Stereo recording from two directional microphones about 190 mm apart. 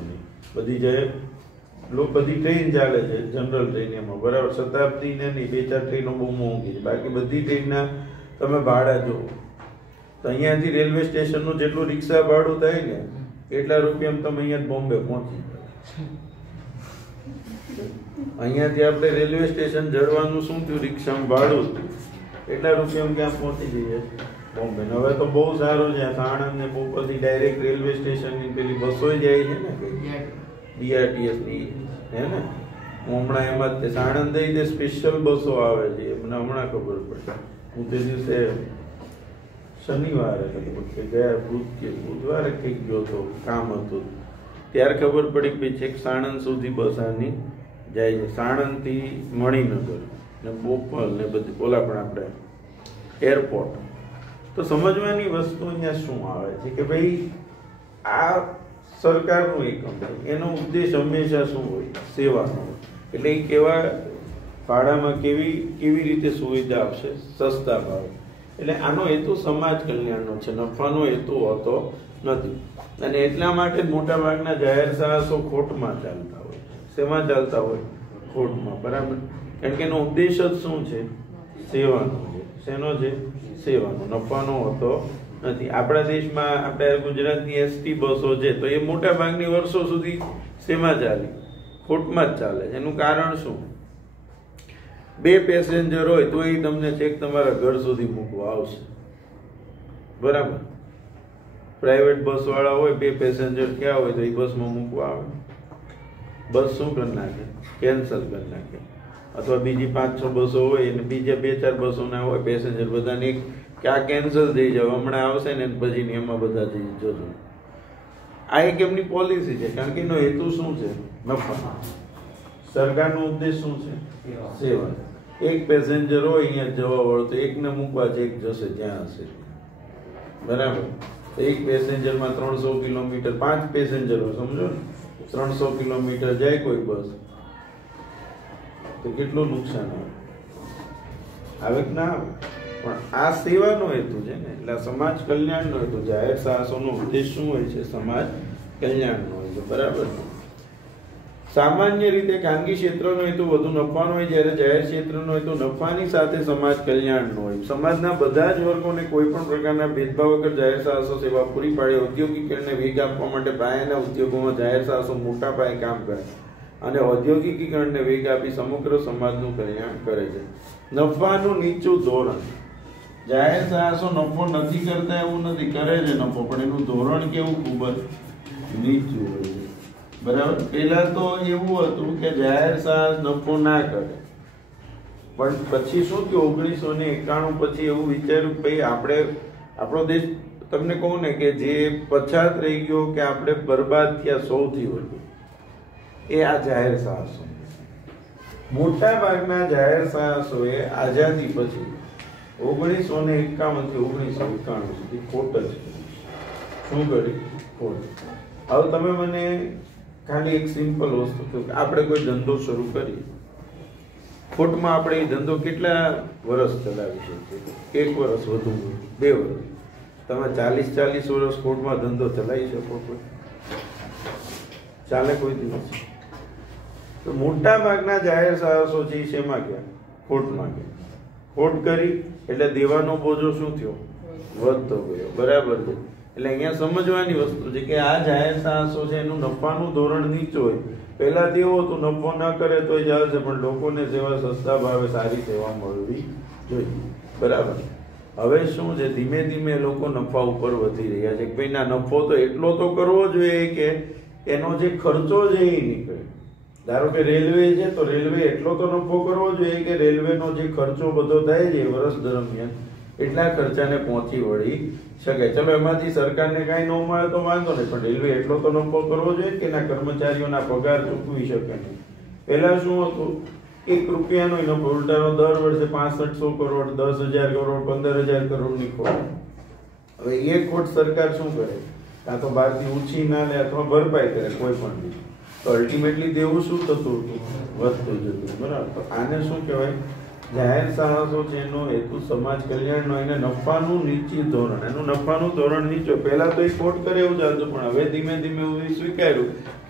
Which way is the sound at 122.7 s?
25° left (ahead or behind).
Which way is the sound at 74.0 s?
10° left (ahead or behind).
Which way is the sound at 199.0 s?
25° left (ahead or behind).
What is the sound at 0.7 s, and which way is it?
A man's voice, 15° left (ahead or behind).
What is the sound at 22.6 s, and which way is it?
A man's voice, 15° left (ahead or behind).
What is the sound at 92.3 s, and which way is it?
A man's voice, 5° left (ahead or behind).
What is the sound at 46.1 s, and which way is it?
A man's voice, 5° left (ahead or behind).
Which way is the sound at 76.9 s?
10° left (ahead or behind).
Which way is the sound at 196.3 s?
10° left (ahead or behind).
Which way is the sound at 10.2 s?
15° left (ahead or behind).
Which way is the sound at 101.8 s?
5° left (ahead or behind).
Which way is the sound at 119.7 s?
15° left (ahead or behind).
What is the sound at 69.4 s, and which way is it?
A man's voice, 25° right (ahead or behind).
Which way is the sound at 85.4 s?
10° left (ahead or behind).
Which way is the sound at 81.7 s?
10° left (ahead or behind).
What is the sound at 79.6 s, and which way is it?
A man's voice, 10° left (ahead or behind).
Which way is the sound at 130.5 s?
20° left (ahead or behind).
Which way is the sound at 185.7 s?
25° left (ahead or behind).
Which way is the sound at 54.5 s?
10° left (ahead or behind).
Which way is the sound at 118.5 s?
5° left (ahead or behind).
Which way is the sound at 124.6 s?
20° left (ahead or behind).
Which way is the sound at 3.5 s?
20° left (ahead or behind).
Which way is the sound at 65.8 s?
35° right (ahead or behind).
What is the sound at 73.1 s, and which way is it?
Speech, 5° right (ahead or behind).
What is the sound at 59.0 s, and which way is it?
A man's voice, 15° left (ahead or behind).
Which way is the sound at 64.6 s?
20° right (ahead or behind).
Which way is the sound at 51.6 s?
5° left (ahead or behind).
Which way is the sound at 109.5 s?
10° left (ahead or behind).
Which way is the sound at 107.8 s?
10° left (ahead or behind).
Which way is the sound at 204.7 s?
25° left (ahead or behind).